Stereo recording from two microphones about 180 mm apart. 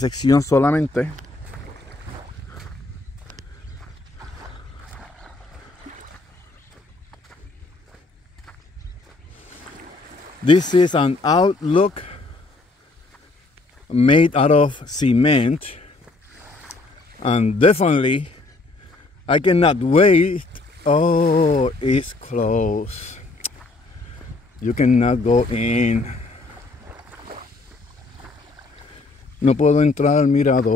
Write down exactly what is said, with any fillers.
sección solamente. This is an outlook made out of cement, and definitely I cannot wait. Oh, it's closed. You cannot go in. No puedo entrar al mirador.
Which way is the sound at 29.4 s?
40° left (ahead or behind).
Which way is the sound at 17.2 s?
35° left (ahead or behind).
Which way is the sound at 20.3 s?
50° left (ahead or behind).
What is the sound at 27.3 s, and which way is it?
Boat, 55° right (ahead or behind).